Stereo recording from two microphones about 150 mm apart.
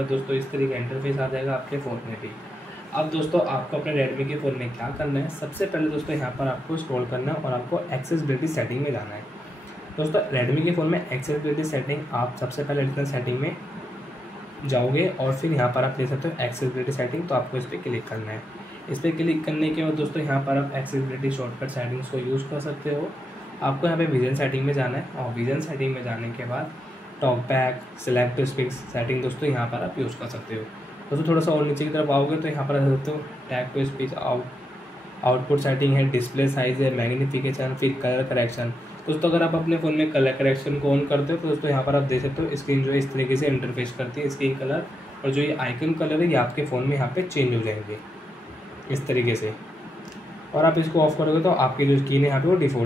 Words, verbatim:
दोस्तों इस तरीके का इंटरफेस आ जाएगा आपके फ़ोन में भी। अब दोस्तों आपको अपने रेडमी के फ़ोन में क्या करना है, सबसे पहले दोस्तों यहाँ पर आपको स्क्रॉल करना है और आपको एक्सेसिबिलिटी सेटिंग में जाना है। दोस्तों रेडमी के फ़ोन में एक्सेसिबिलिटी सेटिंग आप सबसे पहले एडिशनल सेटिंग में जाओगे और फिर यहाँ पर आप ले सकते हो एक्सेसिबिलिटी सेटिंग, तो आपको इस पर क्लिक करना है। इस पर क्लिक करने के बाद दोस्तों यहाँ पर आप एक्सेसिबिलिटी शॉर्टकट सेटिंग्स को यूज़ कर सकते हो। आपको यहाँ पे विजन सेटिंग में जाना है और विजन सेटिंग में जाने के बाद talk back, select to speak setting दोस्तों यहाँ पर आप यूज़ कर सकते हो। दोस्तों थोड़ा सा और नीचे की तरफ आओगे तो यहाँ पर आ सकते हो tag to speech, out output setting है, डिस्प्ले साइज़ है, मैग्नीफिकेशन, फिर कलर करेक्शन। दोस्तों अगर आप अपने फ़ोन में कलर करेक्शन को ऑन करते हो तो दोस्तों यहाँ पर आप देख सकते हो स्क्रीन जो है इस तरीके से इंटरफेस करती है, स्क्रीन कलर और जो ये आइकन कलर है ये आपके फ़ोन में यहाँ पे चेंज हो जाएंगे इस तरीके से, और आप इसको ऑफ करोगे तो आपकी जो स्क्रीन है यहाँ पे वो डिफ़ॉल्ट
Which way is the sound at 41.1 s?
20° left (ahead or behind).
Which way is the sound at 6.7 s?
15° left (ahead or behind).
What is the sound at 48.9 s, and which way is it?
Speech, 15° left (ahead or behind).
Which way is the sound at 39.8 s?
5° right (ahead or behind).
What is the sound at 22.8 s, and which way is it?
Speech, 15° right (ahead or behind).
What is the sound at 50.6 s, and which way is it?
Speech, 20° left (ahead or behind).